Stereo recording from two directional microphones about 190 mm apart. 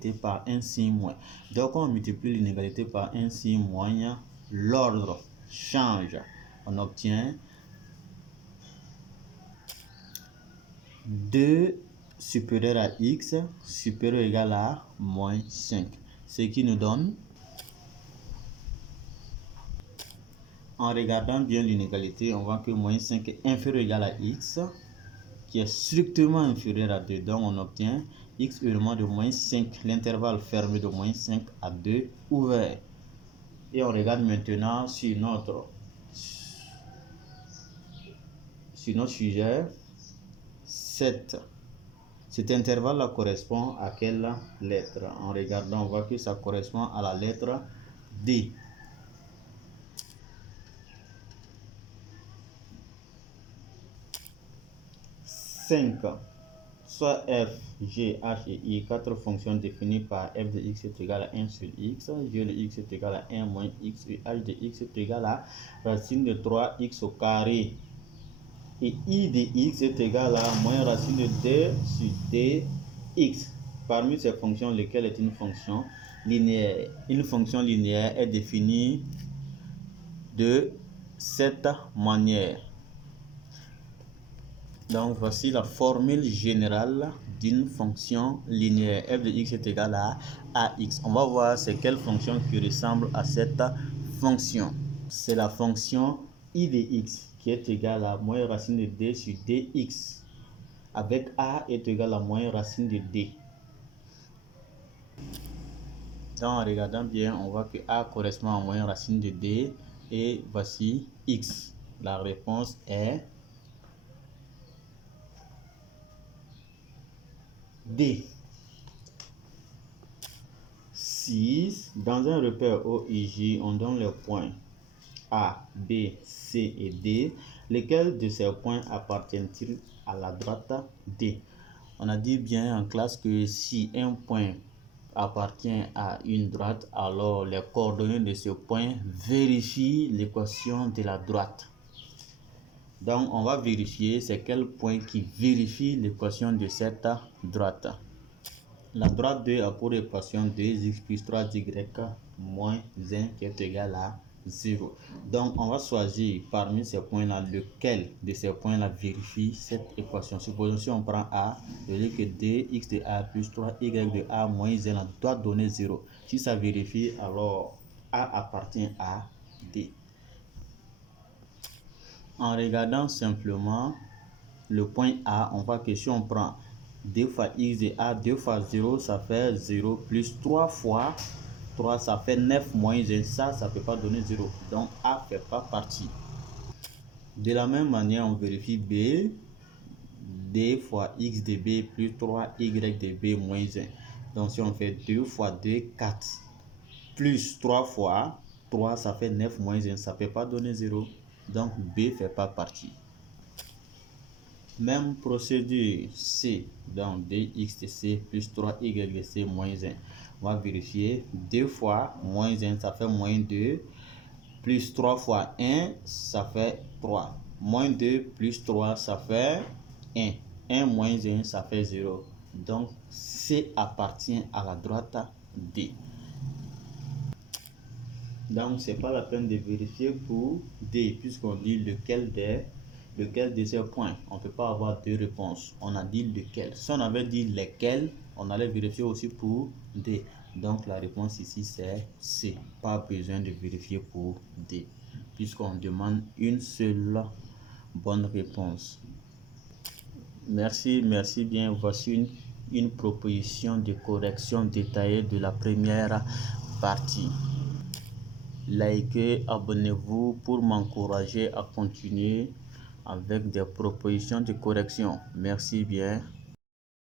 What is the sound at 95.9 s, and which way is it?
Speech, 30° right (ahead or behind).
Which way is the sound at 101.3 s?
35° right (ahead or behind).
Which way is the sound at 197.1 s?
45° right (ahead or behind).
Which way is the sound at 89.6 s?
30° right (ahead or behind).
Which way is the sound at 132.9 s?
30° right (ahead or behind).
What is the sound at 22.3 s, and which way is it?
Speech, 30° right (ahead or behind).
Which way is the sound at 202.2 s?
30° right (ahead or behind).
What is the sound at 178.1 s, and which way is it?
Speech, 40° right (ahead or behind).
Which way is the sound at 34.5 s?
20° right (ahead or behind).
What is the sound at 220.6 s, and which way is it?
Speech, 35° right (ahead or behind).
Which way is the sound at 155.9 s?
40° right (ahead or behind).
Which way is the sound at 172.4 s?
35° right (ahead or behind).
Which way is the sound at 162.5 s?
35° right (ahead or behind).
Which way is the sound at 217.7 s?
35° right (ahead or behind).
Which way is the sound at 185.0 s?
40° right (ahead or behind).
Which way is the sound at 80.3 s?
15° right (ahead or behind).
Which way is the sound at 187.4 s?
40° right (ahead or behind).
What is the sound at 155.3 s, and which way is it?
Speech, 40° right (ahead or behind).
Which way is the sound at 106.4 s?
20° right (ahead or behind).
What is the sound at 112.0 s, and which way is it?
Speech, 30° right (ahead or behind).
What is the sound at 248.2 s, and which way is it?
Speech, 25° right (ahead or behind).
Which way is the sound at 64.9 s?
35° right (ahead or behind).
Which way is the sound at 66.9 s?
35° right (ahead or behind).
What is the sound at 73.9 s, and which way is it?
Speech, 35° right (ahead or behind).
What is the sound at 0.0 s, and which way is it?
Speech, 40° right (ahead or behind).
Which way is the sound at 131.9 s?
20° right (ahead or behind).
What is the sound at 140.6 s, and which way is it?
Speech, 35° right (ahead or behind).